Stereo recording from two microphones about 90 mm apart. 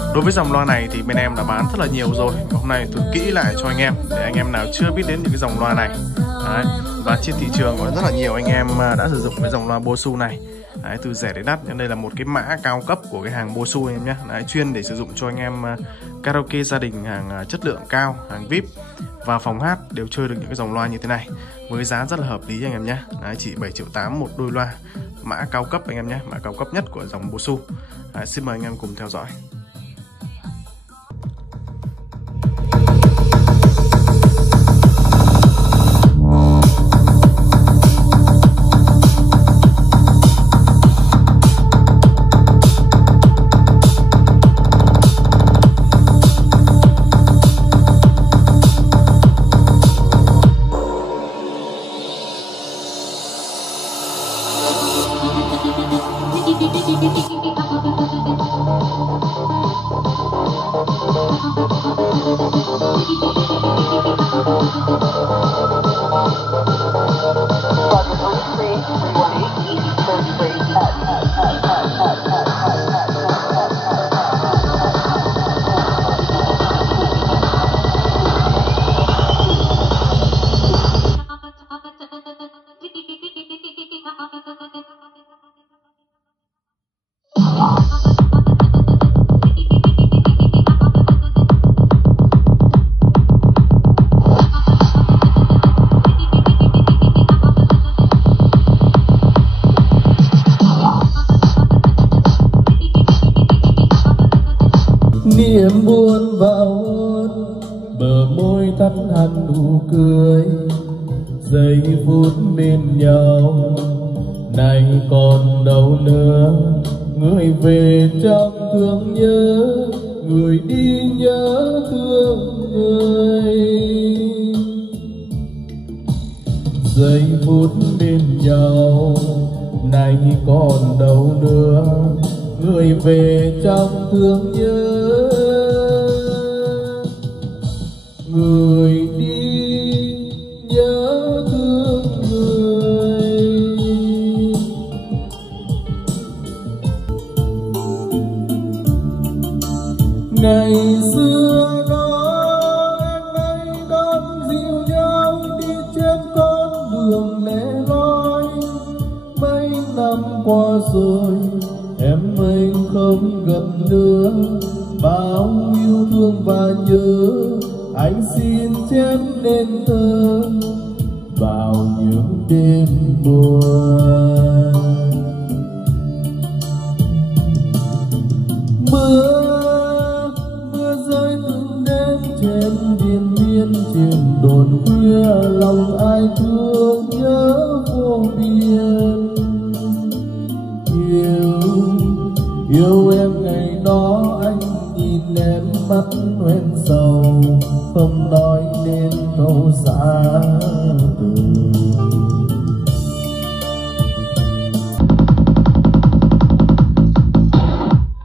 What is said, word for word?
Đối với dòng loa này thì bên em đã bán rất là nhiều rồi. Hôm nay tôi kỹ lại cho anh em để anh em nào chưa biết đến những cái dòng loa này. Đấy. Và trên thị trường có rất là nhiều anh em đã sử dụng cái dòng loa Bosu này. Đấy, từ rẻ đến đắt. Đây là một cái mã cao cấp của cái hàng Bosu anh em nhé. Đấy, chuyên để sử dụng cho anh em karaoke gia đình, hàng chất lượng cao, hàng vi ai pi và phòng hát đều chơi được những cái dòng loa như thế này với giá rất là hợp lý anh em nhé. Đấy, chỉ bảy triệu tám một đôi loa, mã cao cấp anh em nhé, mã cao cấp nhất của dòng Bosu. Đấy, xin mời anh em cùng theo dõi. Niềm buồn vào hôn, bờ môi tắt hẳn nụ cười, giây phút bên nhau nay còn đâu nữa. Người về trong thương nhớ, người đi nhớ thương người. Giây phút bên nhau nay còn đâu nữa, người về trong thương nhớ, người đi nhớ thương người. Ngày xưa đó em ấy đón dìu nhau đi trên con đường lẻ loi. Mấy năm qua rồi em anh không gặp nữa, bao yêu thương và nhớ anh xin chép nên thơ vào những đêm buồn. Mưa mưa rơi từng đêm trên điện biên, trên đồn khuya lòng ai thương nhớ vô biên. Yêu yêu em ngày đó anh nhìn em mắt hoen sầu, không nói nên câu xã từ.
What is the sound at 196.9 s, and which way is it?
Music, 5° left (ahead or behind).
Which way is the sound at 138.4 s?
5° left (ahead or behind).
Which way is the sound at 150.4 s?
35° left (ahead or behind).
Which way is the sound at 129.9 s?
Centre (ahead or behind).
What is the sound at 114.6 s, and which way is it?
Mantra, 5° left (ahead or behind).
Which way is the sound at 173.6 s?
5° left (ahead or behind).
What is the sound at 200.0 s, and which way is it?
Music, 35° left (ahead or behind).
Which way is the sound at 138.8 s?
5° left (ahead or behind).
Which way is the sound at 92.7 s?
5° right (ahead or behind).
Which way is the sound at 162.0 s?
30° left (ahead or behind).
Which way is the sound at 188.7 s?
25° left (ahead or behind).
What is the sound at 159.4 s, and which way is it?
Music, 30° left (ahead or behind).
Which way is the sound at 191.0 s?
30° left (ahead or behind).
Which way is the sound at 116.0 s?
20° left (ahead or behind).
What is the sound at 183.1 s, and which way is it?
Music, 20° left (ahead or behind).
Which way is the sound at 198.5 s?
25° left (ahead or behind).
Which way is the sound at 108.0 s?
Centre (ahead or behind).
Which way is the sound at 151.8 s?
35° left (ahead or behind).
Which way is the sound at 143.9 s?
70° right (ahead or behind).